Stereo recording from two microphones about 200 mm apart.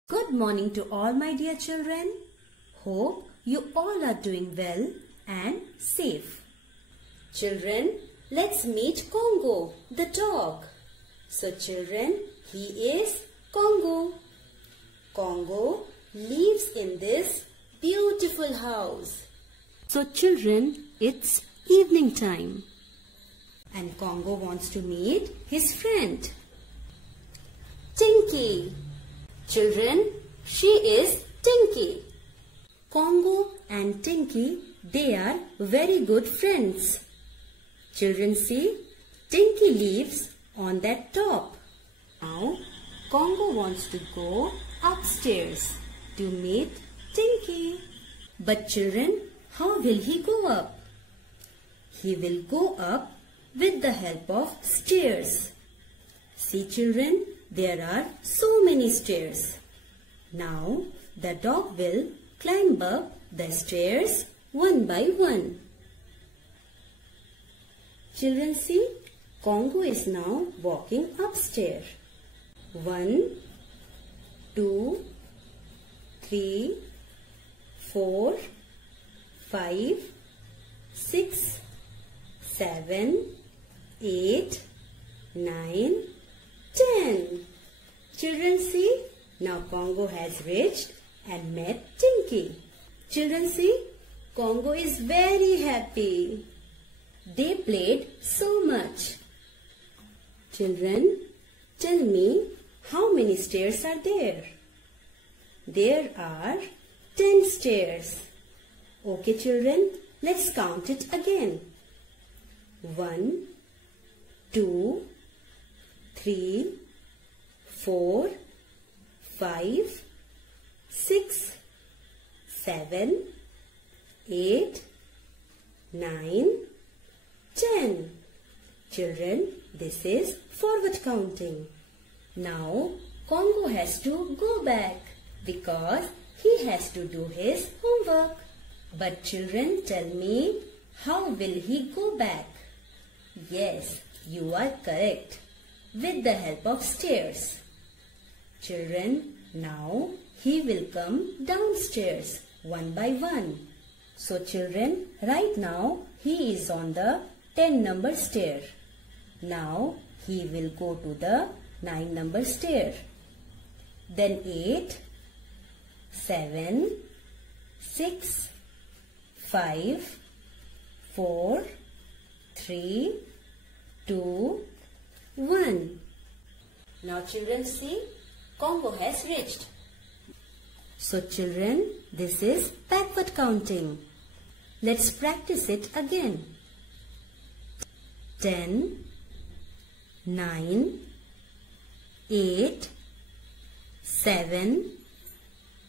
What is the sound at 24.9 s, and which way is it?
A woman's voice, 50° right (ahead or behind).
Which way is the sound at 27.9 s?
15° right (ahead or behind).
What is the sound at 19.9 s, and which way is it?
A woman's voice, 35° right (ahead or behind).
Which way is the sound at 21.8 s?
40° right (ahead or behind).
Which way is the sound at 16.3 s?
20° right (ahead or behind).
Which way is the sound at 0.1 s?
50° right (ahead or behind).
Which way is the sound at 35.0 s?
50° right (ahead or behind).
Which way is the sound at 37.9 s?
50° right (ahead or behind).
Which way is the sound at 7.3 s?
25° right (ahead or behind).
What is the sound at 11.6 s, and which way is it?
A woman's voice, 25° right (ahead or behind).